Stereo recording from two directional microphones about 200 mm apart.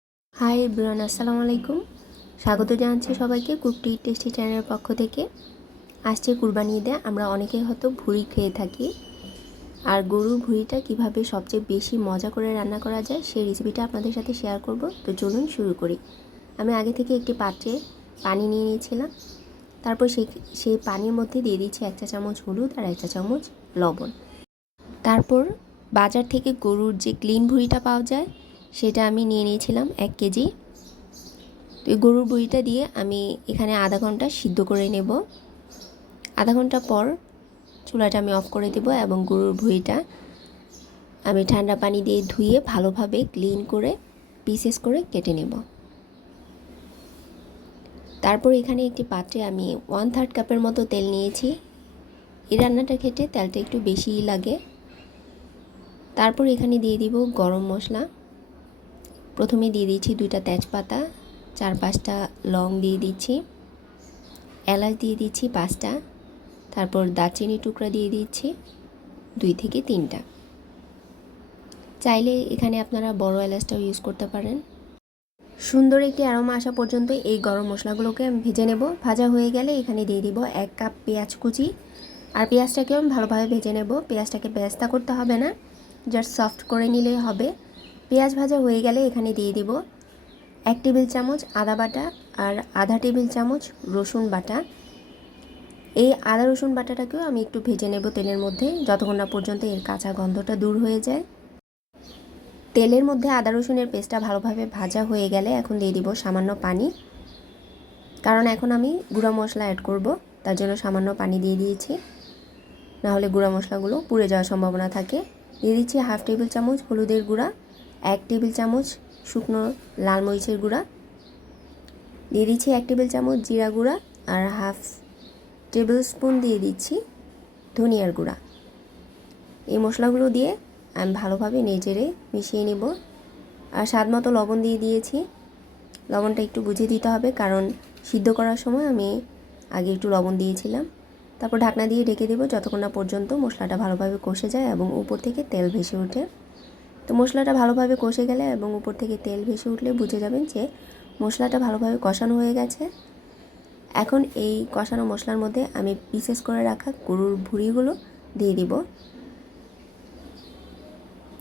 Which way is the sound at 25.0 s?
40° left (ahead or behind).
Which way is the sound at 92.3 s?
20° left (ahead or behind).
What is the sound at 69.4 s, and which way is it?
A woman's voice, 35° left (ahead or behind).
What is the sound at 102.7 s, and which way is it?
A woman's voice, 20° left (ahead or behind).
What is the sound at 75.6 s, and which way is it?
A woman's voice, 20° left (ahead or behind).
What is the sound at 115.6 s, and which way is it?
A woman's voice, 15° left (ahead or behind).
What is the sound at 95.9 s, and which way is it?
A woman's voice, 20° left (ahead or behind).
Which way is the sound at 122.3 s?
15° left (ahead or behind).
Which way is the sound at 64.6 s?
40° left (ahead or behind).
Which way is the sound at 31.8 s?
40° left (ahead or behind).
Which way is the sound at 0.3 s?
15° left (ahead or behind).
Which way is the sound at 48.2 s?
35° left (ahead or behind).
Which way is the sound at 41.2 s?
40° left (ahead or behind).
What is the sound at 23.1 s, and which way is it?
A woman's voice, 15° left (ahead or behind).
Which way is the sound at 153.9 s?
15° left (ahead or behind).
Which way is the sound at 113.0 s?
15° left (ahead or behind).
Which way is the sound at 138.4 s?
15° left (ahead or behind).